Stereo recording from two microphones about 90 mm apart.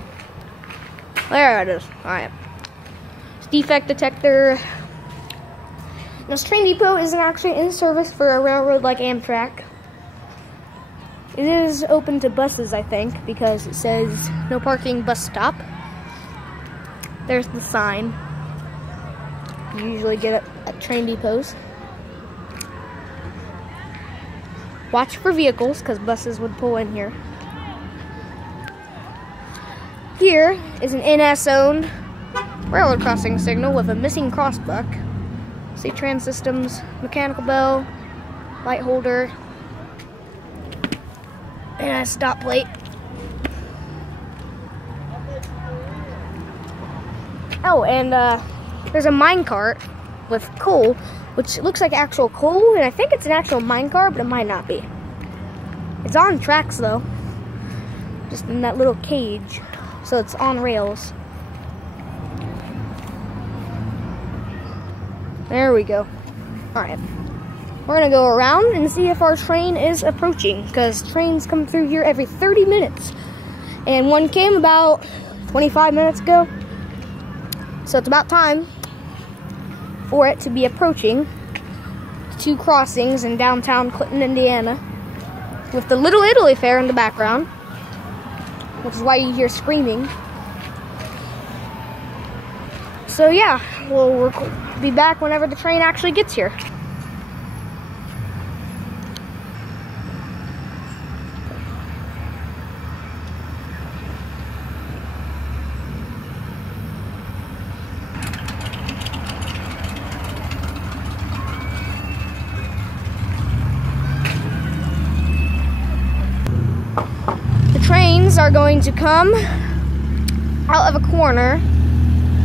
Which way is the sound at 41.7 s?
15° left (ahead or behind).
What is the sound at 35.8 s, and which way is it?
Speech, 10° left (ahead or behind).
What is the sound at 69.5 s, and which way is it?
A woman's voice, 15° left (ahead or behind).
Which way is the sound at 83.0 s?
35° left (ahead or behind).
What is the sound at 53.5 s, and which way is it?
Speech, 35° left (ahead or behind).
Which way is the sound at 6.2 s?
40° left (ahead or behind).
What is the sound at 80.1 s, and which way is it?
A woman's voice, 30° left (ahead or behind).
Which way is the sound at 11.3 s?
25° left (ahead or behind).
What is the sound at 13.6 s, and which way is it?
A woman's voice, 45° left (ahead or behind).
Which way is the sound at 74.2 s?
50° left (ahead or behind).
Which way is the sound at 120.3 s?
10° left (ahead or behind).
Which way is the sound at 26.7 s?
15° left (ahead or behind).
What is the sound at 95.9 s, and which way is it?
Speech, 10° left (ahead or behind).